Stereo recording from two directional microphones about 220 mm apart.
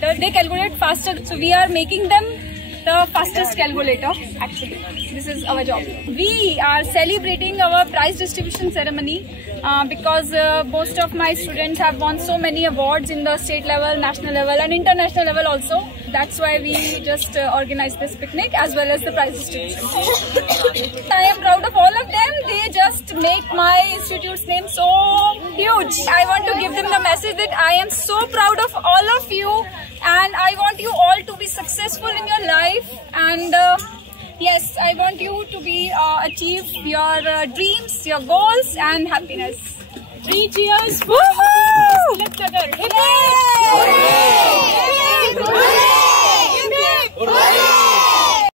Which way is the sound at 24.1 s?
25° right (ahead or behind).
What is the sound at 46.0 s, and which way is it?
Crowd, 30° right (ahead or behind).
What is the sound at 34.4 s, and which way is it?
A woman's voice, 30° right (ahead or behind).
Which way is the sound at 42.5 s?
10° right (ahead or behind).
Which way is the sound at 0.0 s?
5° right (ahead or behind).